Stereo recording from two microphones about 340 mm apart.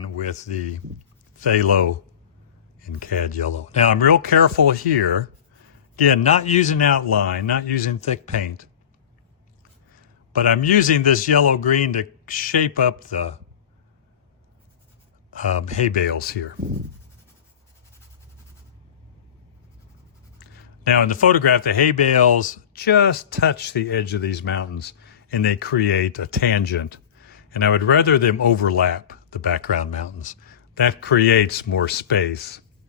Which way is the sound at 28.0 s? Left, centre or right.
Left.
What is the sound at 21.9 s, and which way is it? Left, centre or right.
Speech, left.